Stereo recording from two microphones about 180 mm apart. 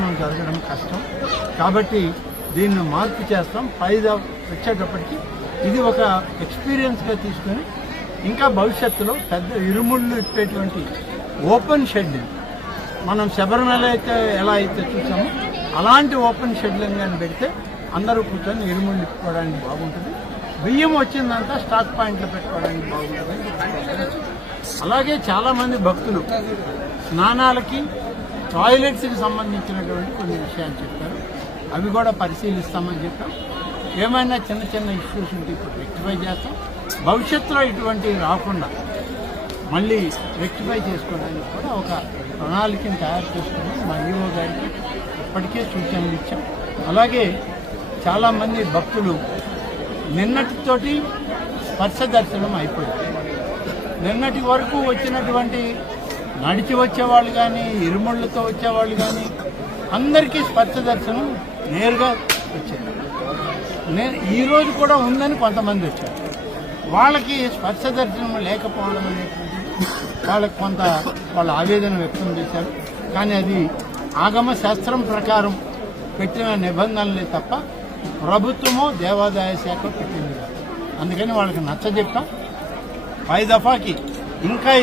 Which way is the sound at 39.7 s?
Centre (ahead or behind).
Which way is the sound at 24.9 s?
Centre (ahead or behind).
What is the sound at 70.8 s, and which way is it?
Speech, 25° right (ahead or behind).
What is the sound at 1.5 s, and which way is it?
A man's voice, centre (ahead or behind).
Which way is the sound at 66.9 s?
Centre (ahead or behind).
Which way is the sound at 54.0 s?
5° left (ahead or behind).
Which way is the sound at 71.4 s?
10° right (ahead or behind).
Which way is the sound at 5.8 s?
Centre (ahead or behind).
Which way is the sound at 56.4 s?
5° left (ahead or behind).